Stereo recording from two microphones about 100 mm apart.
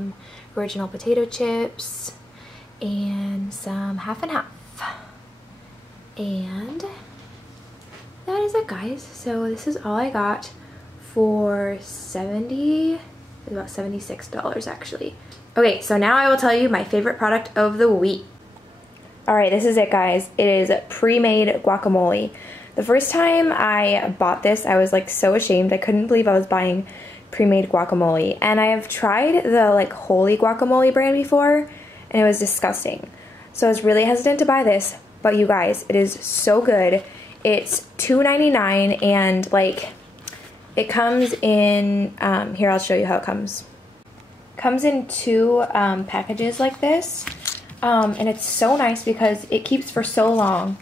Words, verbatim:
original potato chips, and some half and half. And that is it, guys. So this is all I got for seventy, about seventy-six dollars actually. Okay, so now I will tell you my favorite product of the week. Alright, this is it, guys. It is pre-made guacamole. The first time I bought this, I was like so ashamed. I couldn't believe I was buying pre-made guacamole. And I have tried the like Wholly guacamole brand before, and it was disgusting. So I was really hesitant to buy this, but you guys, it is so good. It's two ninety-nine, and like it comes in, um, here I'll show you how it comes. Comes in two um, packages like this, um, and it's so nice because it keeps for so long.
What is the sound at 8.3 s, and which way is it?
A woman's voice, centre (ahead or behind).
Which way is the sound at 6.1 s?
Centre (ahead or behind).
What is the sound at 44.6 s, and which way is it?
A woman's voice, 15° left (ahead or behind).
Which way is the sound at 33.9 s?
25° left (ahead or behind).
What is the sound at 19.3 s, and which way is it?
A woman's voice, 20° left (ahead or behind).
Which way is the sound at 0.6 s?
5° left (ahead or behind).